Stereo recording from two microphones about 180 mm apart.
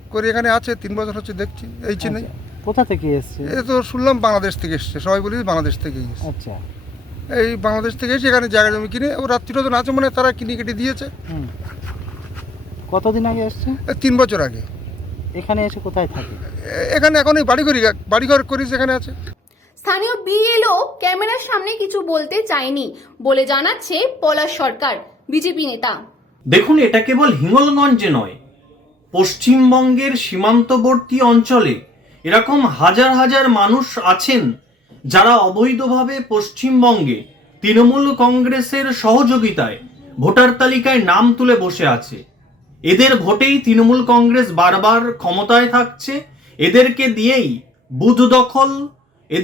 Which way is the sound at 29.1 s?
Centre (ahead or behind).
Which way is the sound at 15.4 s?
40° left (ahead or behind).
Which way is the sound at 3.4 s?
Centre (ahead or behind).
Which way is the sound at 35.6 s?
5° right (ahead or behind).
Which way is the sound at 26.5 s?
5° right (ahead or behind).